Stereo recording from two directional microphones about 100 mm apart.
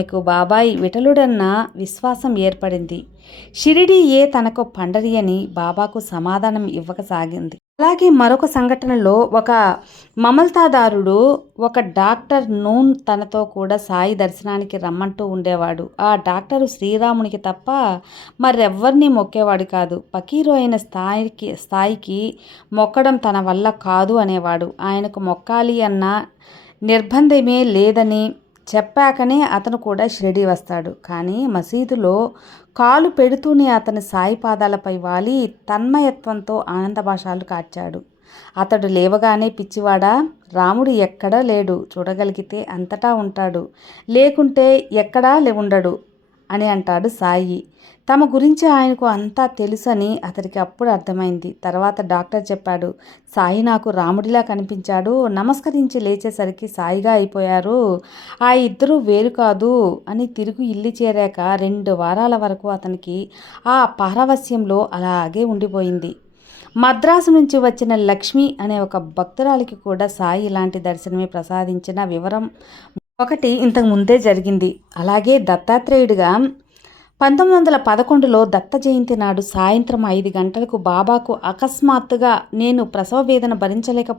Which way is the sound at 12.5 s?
25° left (ahead or behind).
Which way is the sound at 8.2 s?
25° left (ahead or behind).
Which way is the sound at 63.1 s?
40° left (ahead or behind).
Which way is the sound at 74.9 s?
40° left (ahead or behind).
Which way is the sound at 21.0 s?
50° left (ahead or behind).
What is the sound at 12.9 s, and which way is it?
A woman's voice, 40° left (ahead or behind).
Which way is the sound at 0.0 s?
45° left (ahead or behind).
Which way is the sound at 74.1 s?
20° left (ahead or behind).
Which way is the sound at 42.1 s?
35° left (ahead or behind).